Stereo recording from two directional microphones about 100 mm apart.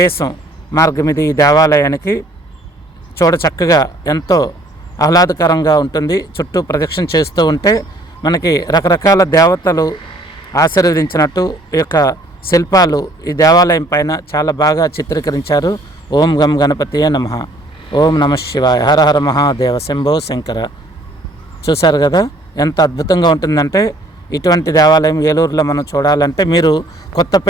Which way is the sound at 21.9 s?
45° left (ahead or behind).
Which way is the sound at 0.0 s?
35° left (ahead or behind).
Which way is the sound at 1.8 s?
25° left (ahead or behind).